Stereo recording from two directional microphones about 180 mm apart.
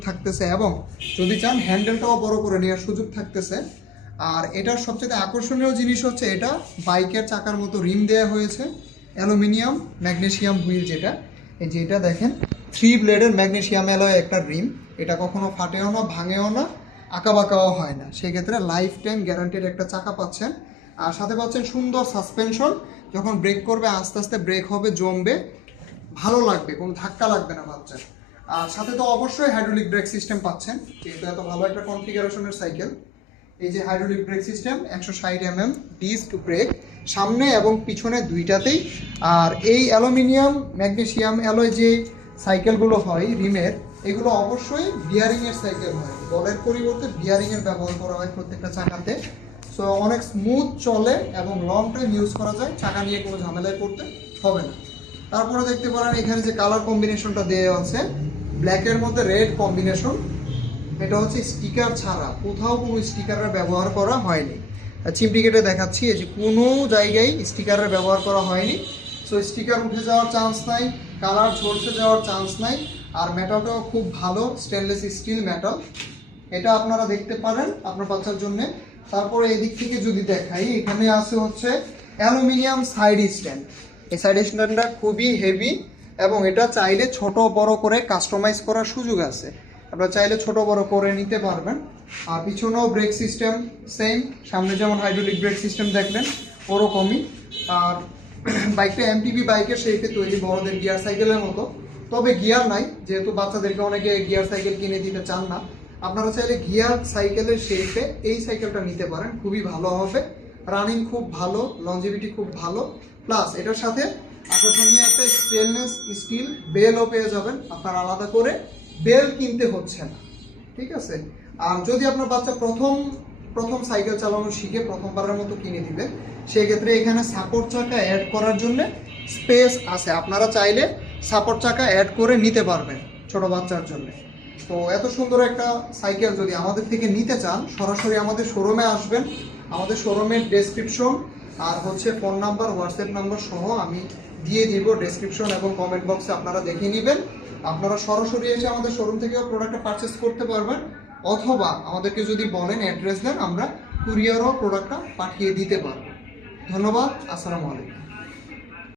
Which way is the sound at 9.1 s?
55° left (ahead or behind).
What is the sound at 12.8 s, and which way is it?
Speech, 40° left (ahead or behind).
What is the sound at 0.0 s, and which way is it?
Speech, 20° left (ahead or behind).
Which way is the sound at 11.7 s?
25° left (ahead or behind).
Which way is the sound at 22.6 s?
15° left (ahead or behind).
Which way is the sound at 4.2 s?
45° left (ahead or behind).